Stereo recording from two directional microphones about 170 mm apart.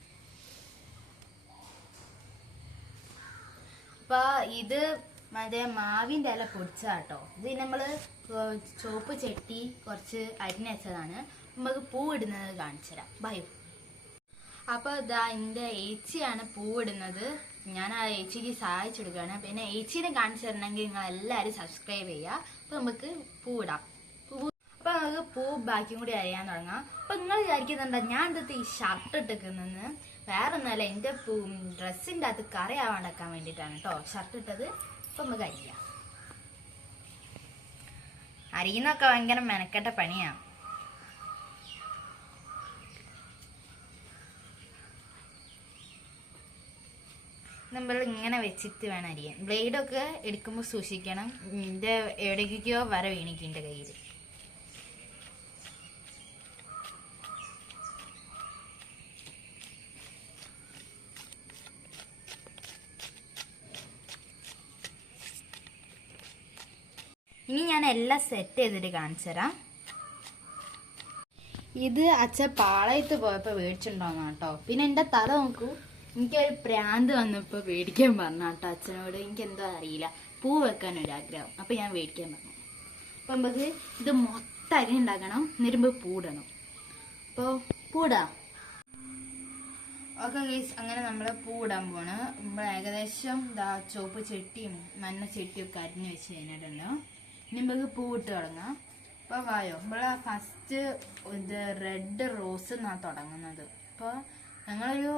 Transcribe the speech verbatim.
അപ്പൊ ഇത് മറ്റേ മാവിന്റെ ഇല പൊടിച്ചാട്ടോ. ഇത് നമ്മള് ചോപ്പ് ചെട്ടി കുറച്ച് അരിഞ്ഞതാണ്. നമുക്ക് പൂവിടുന്നത് കാണിച്ചു തരാം. ഭയം. അപ്പൊ ഇതാ എന്റെ ഏച്ചിയാണ് പൂവിടുന്നത്. ഞാൻ ആ ഏച്ചിക്ക് സഹായിച്ചെടുക്കുകയാണ്. പിന്നെ ഏച്ചീനെ കാണിച്ചു തരണമെങ്കിൽ നിങ്ങൾ എല്ലാവരും സബ്സ്ക്രൈബ് ചെയ്യുക. അപ്പൊ നമുക്ക് പൂവിടാം. അപ്പൊ നമുക്ക് പൂ ബാക്കിയും കൂടി അറിയാൻ തുടങ്ങാം. അപ്പൊ നിങ്ങൾ വിചാരിക്കുന്നുണ്ടോ ഞാൻ എന്താ ഈ ഷർട്ട് ഇട്ടിരിക്കുന്നെന്ന്? വേറെ ഒന്നല്ല, എന്റെ പൂ ഡ്രസ്സിന്റെ അകത്ത് കറി ആവാണ്ടാക്കാൻ വേണ്ടിയിട്ടാണ് കേട്ടോ ഷർട്ട് ഇട്ടത്. അപ്പൊ നമുക്ക് അരിയാം. അരിയുന്നൊക്കെ ഭയങ്കര മെനക്കെട്ട പണിയാണ്. നമ്മൾ ഇങ്ങനെ വെച്ചിട്ട് വേണം അരിയാൻ. ബ്ലേഡൊക്കെ എടുക്കുമ്പോൾ സൂക്ഷിക്കണം. ഇതിന്റെ എവിടേക്കോ വര വീണിക്കും എൻ്റെ കയ്യിൽ. ഇനി ഞാൻ എല്ലാം സെറ്റ് ചെയ്തിട്ട് കാണിച്ചു തരാം. ഇത് അച്ഛൻ പാളയത്ത് പോയപ്പോൾ മേടിച്ചിട്ടുണ്ടോന്നാ കേട്ടോ. പിന്നെ എൻ്റെ തല നോക്കൂ. എനിക്കൊരു പ്രാന്ത് വന്നപ്പോൾ മേടിക്കാൻ പറഞ്ഞ കേട്ടോ അച്ഛനോട്. എനിക്ക് എന്തോ അറിയില്ല, പൂ വെക്കാൻ ഒരാഗ്രഹം. അപ്പം ഞാൻ മേടിക്കാൻ പറഞ്ഞു. അപ്പം നമുക്ക് ഇത് മൊത്തം അരി ഉണ്ടാക്കണം, എന്നിരുമ്പോൾ പൂടണം. അപ്പോൾ പൂടാ. ഓക്കെ ഗൈസ്, അങ്ങനെ നമ്മൾ പൂടാൻ പോണ്. നമ്മൾ ഏകദേശം ഇതാ ചുവപ്പ് ചെട്ടിയും മഞ്ഞ ചെട്ടിയും ഒക്കെ അരിഞ്ഞ് വെച്ച് കഴിഞ്ഞിട്ടുണ്ട്. ഇനി നമുക്ക് പൂവിട്ട് തുടങ്ങാം. അപ്പോൾ വായോ, നമ്മൾ ഫസ്റ്റ് ഇത് റെഡ് റോസ് എന്നാണ് തുടങ്ങുന്നത്. അപ്പോൾ ഞങ്ങളൊരു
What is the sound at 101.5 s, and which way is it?
Speech, centre (ahead or behind).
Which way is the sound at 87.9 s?
20° left (ahead or behind).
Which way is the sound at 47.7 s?
5° left (ahead or behind).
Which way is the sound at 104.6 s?
Centre (ahead or behind).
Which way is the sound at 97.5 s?
30° left (ahead or behind).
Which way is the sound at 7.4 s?
10° right (ahead or behind).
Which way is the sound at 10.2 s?
Centre (ahead or behind).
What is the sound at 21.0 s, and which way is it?
A woman's voice, centre (ahead or behind).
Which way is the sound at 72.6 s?
30° right (ahead or behind).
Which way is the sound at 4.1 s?
Centre (ahead or behind).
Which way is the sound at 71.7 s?
50° right (ahead or behind).